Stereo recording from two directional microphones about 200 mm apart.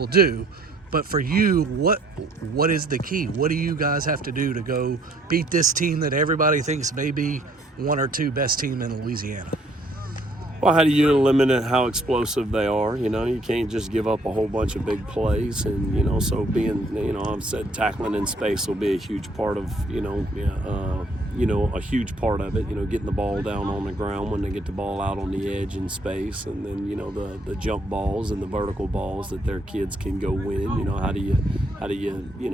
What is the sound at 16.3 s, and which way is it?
Speech, 5° right (ahead or behind).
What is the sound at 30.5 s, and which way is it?
Speech, 5° right (ahead or behind).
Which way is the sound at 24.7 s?
5° right (ahead or behind).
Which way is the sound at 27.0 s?
25° right (ahead or behind).